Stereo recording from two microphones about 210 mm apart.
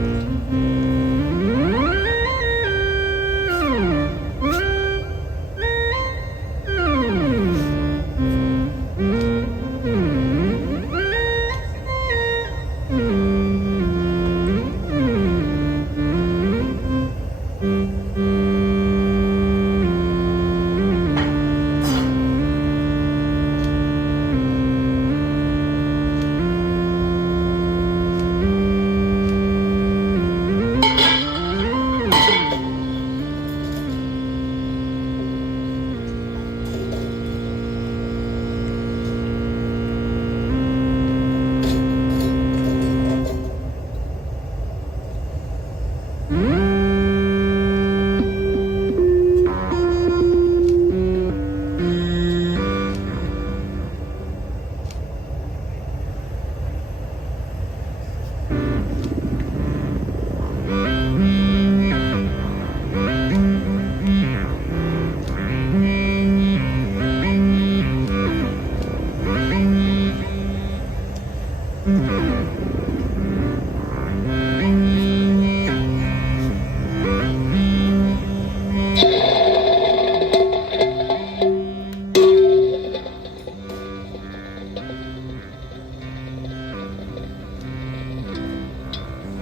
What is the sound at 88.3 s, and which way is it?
Music, 20° right (ahead or behind).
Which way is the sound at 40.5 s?
15° right (ahead or behind).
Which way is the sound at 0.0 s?
15° right (ahead or behind).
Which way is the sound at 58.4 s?
15° right (ahead or behind).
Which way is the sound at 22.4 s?
15° right (ahead or behind).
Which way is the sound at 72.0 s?
15° right (ahead or behind).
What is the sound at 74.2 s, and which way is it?
Music, 15° right (ahead or behind).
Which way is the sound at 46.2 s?
15° right (ahead or behind).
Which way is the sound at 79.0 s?
25° left (ahead or behind).